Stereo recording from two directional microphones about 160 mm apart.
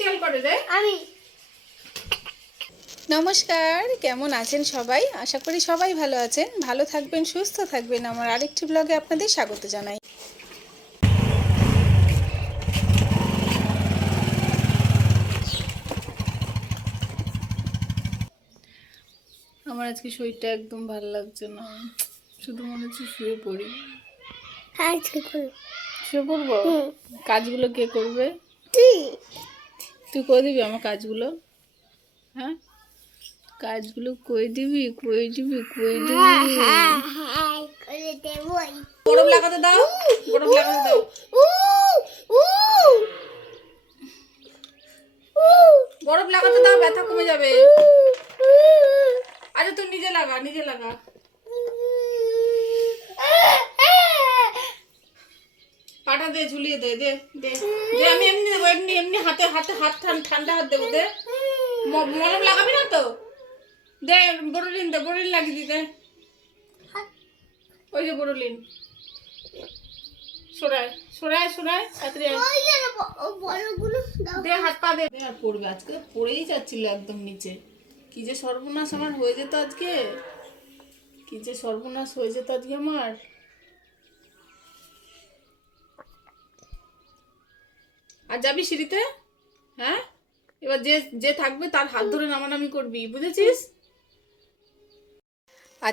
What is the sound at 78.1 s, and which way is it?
A woman's voice, 70° left (ahead or behind).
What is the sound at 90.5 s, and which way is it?
A woman's voice, 65° left (ahead or behind).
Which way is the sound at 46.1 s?
70° left (ahead or behind).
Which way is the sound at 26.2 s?
20° right (ahead or behind).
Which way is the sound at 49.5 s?
90° left.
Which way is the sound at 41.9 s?
5° left (ahead or behind).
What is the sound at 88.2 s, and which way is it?
A woman's voice, 65° left (ahead or behind).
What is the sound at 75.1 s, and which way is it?
A woman's voice, 55° left (ahead or behind).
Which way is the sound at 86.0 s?
Centre (ahead or behind).